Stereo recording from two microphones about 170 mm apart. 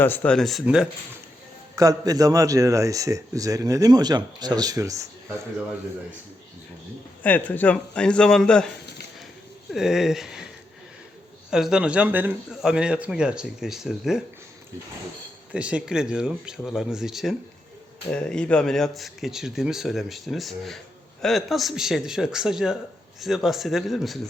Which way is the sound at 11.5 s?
5° right (ahead or behind).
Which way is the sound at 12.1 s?
5° right (ahead or behind).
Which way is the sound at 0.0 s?
10° left (ahead or behind).